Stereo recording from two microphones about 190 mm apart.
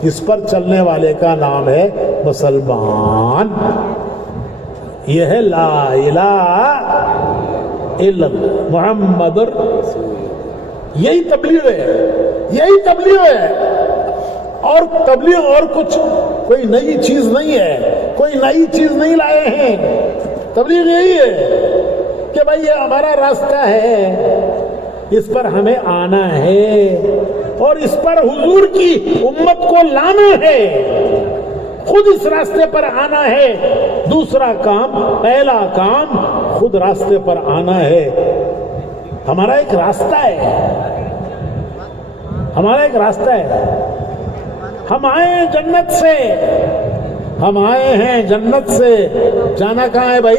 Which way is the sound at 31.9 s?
30° left (ahead or behind).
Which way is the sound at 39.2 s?
30° left (ahead or behind).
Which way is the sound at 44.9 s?
30° left (ahead or behind).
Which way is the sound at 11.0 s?
30° left (ahead or behind).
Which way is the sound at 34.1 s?
30° left (ahead or behind).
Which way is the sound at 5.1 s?
30° left (ahead or behind).